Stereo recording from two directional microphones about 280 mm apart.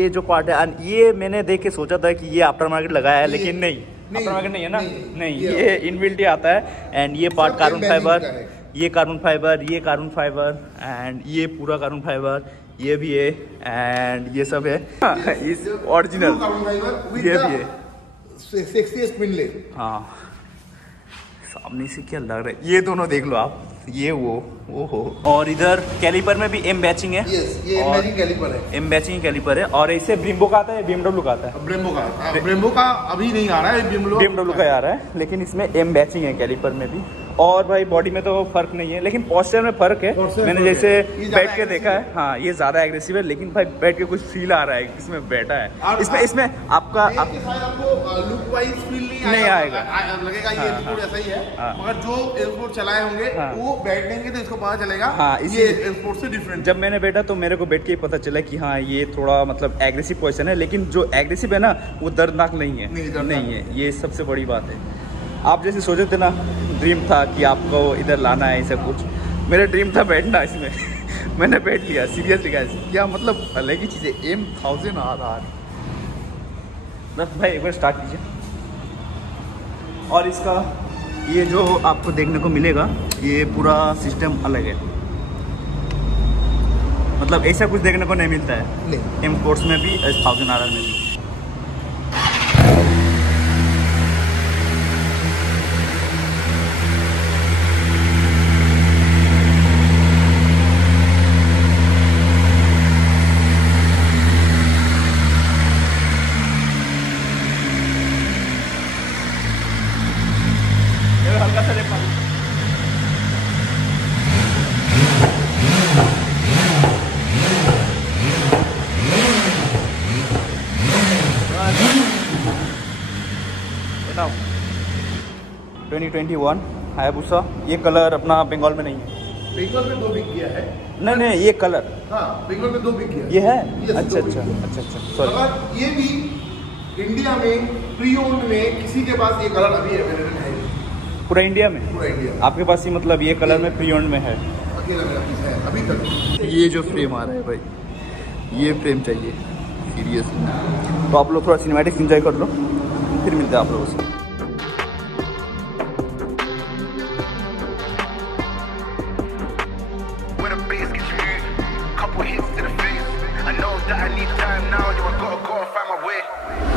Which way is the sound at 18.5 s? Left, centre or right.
Centre.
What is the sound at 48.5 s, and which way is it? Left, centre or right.
A man's voice, centre.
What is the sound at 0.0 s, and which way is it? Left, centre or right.
A man's voice, centre.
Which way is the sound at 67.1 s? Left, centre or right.
Centre.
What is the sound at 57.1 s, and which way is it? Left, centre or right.
A man's voice, centre.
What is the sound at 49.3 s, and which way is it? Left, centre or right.
A man's voice, centre.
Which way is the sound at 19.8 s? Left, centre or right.
Centre.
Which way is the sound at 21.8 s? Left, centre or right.
Centre.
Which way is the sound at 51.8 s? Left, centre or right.
Centre.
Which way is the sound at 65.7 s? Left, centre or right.
Centre.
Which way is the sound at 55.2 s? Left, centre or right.
Centre.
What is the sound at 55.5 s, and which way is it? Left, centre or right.
A man's voice, centre.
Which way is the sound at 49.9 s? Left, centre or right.
Centre.